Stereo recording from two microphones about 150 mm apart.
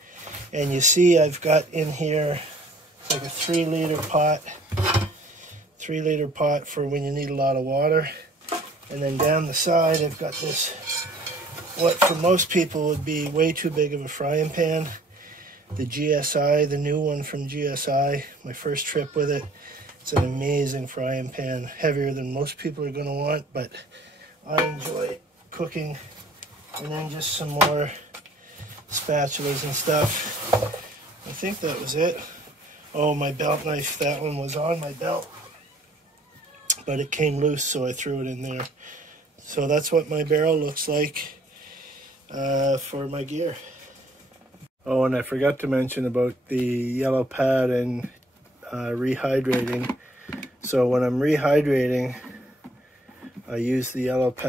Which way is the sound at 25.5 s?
65° right (ahead or behind).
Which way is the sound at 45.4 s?
10° right (ahead or behind).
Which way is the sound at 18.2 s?
65° right (ahead or behind).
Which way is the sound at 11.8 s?
55° right (ahead or behind).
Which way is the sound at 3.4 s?
50° right (ahead or behind).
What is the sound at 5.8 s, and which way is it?
Speech, 55° right (ahead or behind).